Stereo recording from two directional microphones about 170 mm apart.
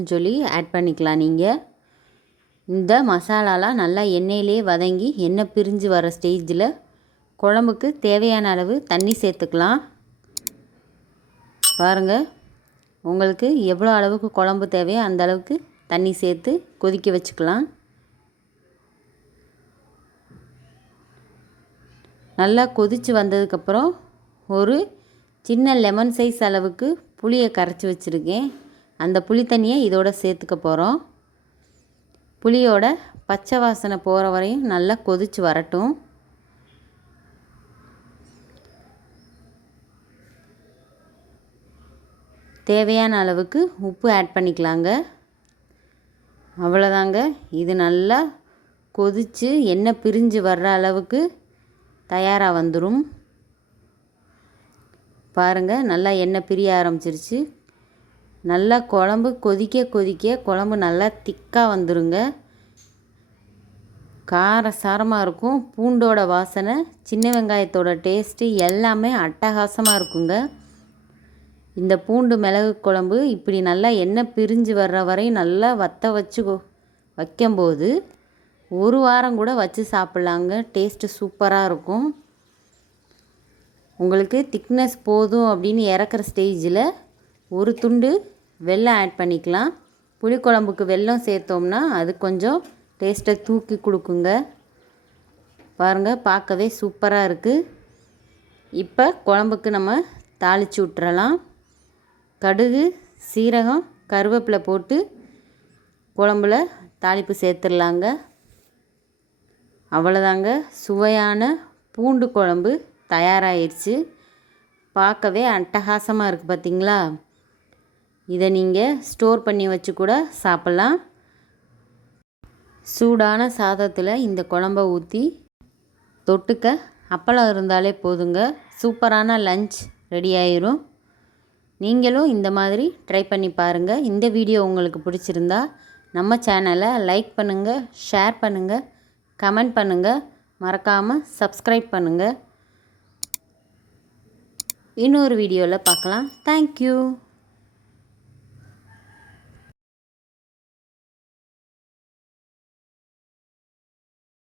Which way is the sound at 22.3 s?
30° right (ahead or behind).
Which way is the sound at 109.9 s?
30° right (ahead or behind).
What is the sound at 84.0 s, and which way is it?
A woman's voice, 30° right (ahead or behind).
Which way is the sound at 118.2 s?
30° right (ahead or behind).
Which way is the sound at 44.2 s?
30° right (ahead or behind).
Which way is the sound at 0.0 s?
30° right (ahead or behind).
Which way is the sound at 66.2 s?
30° right (ahead or behind).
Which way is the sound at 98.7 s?
30° right (ahead or behind).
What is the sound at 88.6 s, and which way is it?
A woman's voice, 30° right (ahead or behind).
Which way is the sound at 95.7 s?
30° right (ahead or behind).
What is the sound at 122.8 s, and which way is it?
Speech, 35° right (ahead or behind).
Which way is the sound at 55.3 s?
30° right (ahead or behind).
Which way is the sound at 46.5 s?
35° right (ahead or behind).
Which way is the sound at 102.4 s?
30° right (ahead or behind).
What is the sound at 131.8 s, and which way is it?
Speech, 35° right (ahead or behind).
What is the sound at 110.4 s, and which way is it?
Speech, 30° right (ahead or behind).